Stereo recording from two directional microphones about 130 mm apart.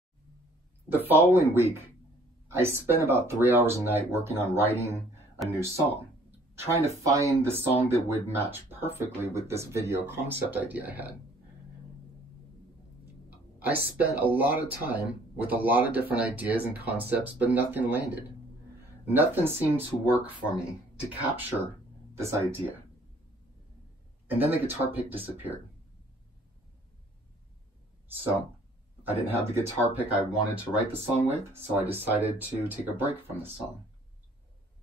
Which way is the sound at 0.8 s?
15° right (ahead or behind).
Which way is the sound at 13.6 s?
15° right (ahead or behind).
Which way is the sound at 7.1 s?
25° right (ahead or behind).